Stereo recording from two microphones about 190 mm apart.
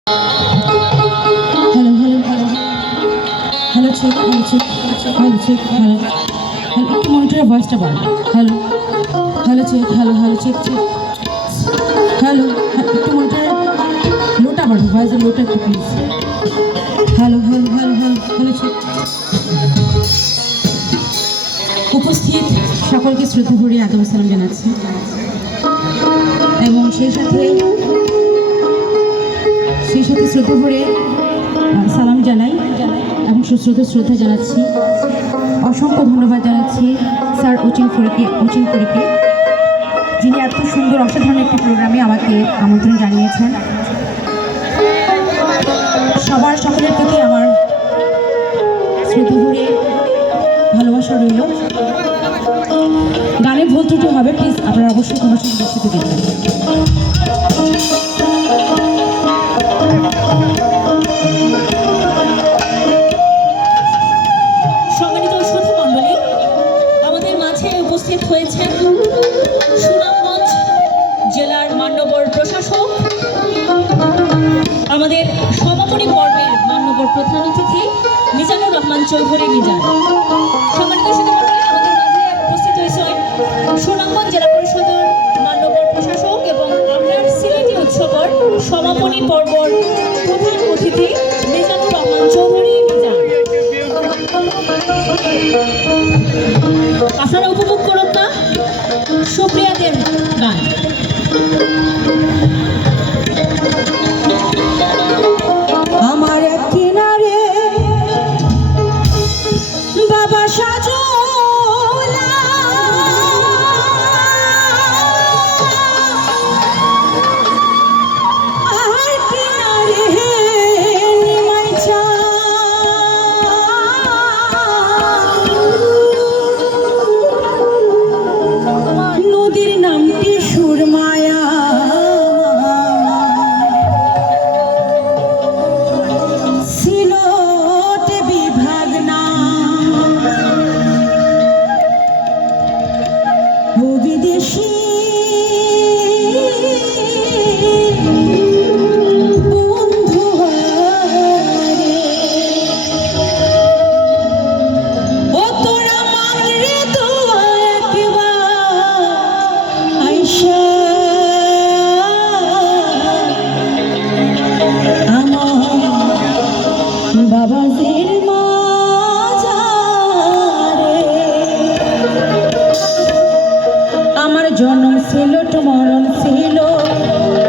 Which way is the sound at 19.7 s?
55° right (ahead or behind).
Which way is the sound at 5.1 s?
30° right (ahead or behind).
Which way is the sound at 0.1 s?
25° right (ahead or behind).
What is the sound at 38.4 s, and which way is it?
Speech, 15° right (ahead or behind).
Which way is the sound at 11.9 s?
25° right (ahead or behind).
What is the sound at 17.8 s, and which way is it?
Music, 50° right (ahead or behind).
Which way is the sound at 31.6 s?
35° right (ahead or behind).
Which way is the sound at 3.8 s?
30° right (ahead or behind).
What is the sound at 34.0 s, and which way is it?
Speech, 30° right (ahead or behind).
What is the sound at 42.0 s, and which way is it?
A man's voice, 15° right (ahead or behind).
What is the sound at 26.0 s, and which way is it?
Music, 55° right (ahead or behind).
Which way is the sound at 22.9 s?
55° right (ahead or behind).